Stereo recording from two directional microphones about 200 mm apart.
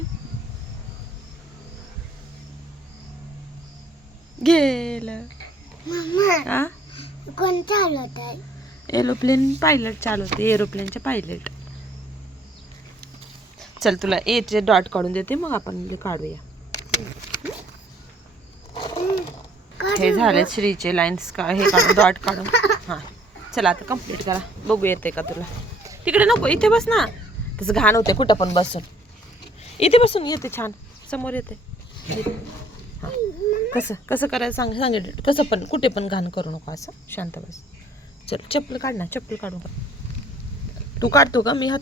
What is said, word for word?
गेलं मम्मा कोण चालवत आहे? एरोप्लेन पायलट चालवते, एरोप्लेनचे पायलट. चल तुला एचे डॉट काढून देते, मग आपण काढूया. हे झाले श्रीचे लाईन्स का हे काढून डॉट काढून. हां चला आता कंप्लीट करा, बघू येते का तुला. तिकडे नको, इथे बस ना, तसं घाण होते कुठं पण बसून. इथे बसून येते छान, समोर येते. हां कसं कसं करायचं सांग सांगितलं, कसं पण कुठे पण घाण करू नको, असं शांत बस. चल चप्पल काढ ना, चप्पल काढू का तू? काढतो का मी हात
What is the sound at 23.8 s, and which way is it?
Speech, 15° right (ahead or behind).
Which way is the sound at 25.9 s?
5° right (ahead or behind).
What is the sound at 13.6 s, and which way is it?
A woman's voice, centre (ahead or behind).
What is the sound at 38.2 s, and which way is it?
Speech, 25° left (ahead or behind).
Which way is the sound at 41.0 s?
20° left (ahead or behind).